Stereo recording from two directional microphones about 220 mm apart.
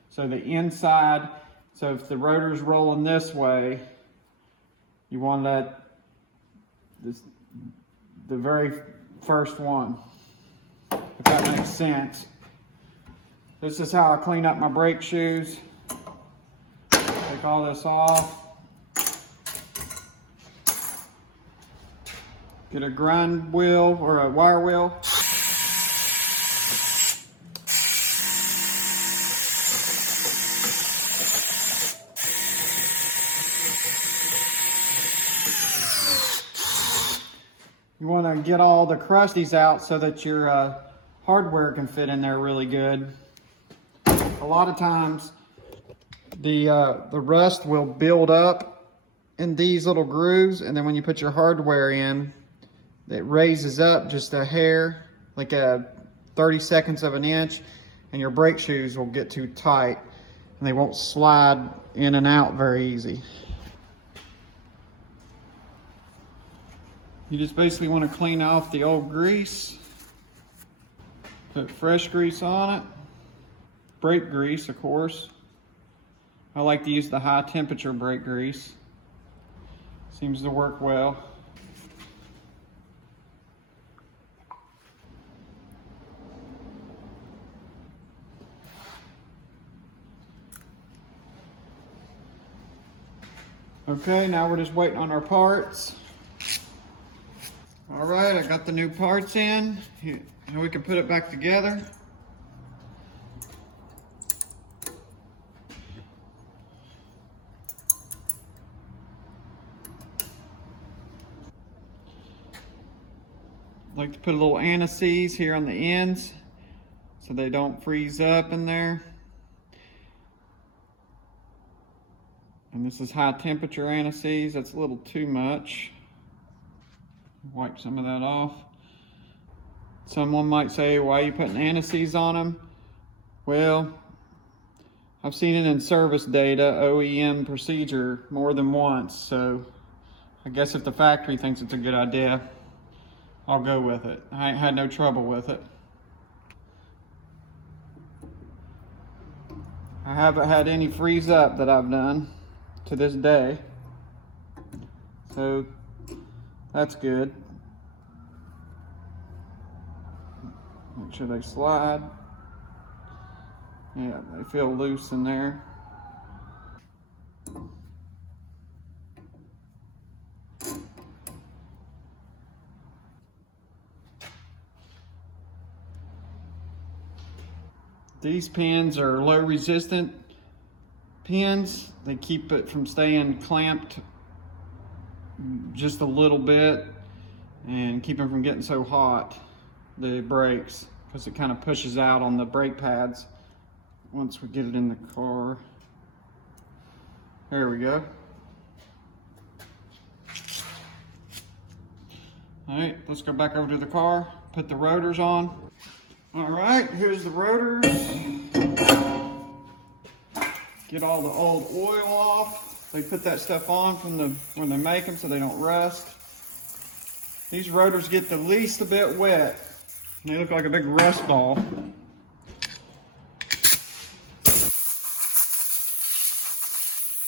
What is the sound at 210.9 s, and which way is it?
Speech, 40° right (ahead or behind).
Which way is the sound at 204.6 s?
30° right (ahead or behind).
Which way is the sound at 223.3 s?
45° right (ahead or behind).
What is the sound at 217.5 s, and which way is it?
Speech, 40° right (ahead or behind).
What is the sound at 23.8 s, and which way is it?
Drill, 30° right (ahead or behind).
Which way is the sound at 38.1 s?
30° right (ahead or behind).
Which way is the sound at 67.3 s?
30° right (ahead or behind).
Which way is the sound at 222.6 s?
5° left (ahead or behind).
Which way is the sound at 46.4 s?
20° right (ahead or behind).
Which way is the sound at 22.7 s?
30° right (ahead or behind).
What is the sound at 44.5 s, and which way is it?
Speech, 25° right (ahead or behind).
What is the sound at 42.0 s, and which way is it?
Speech, 30° right (ahead or behind).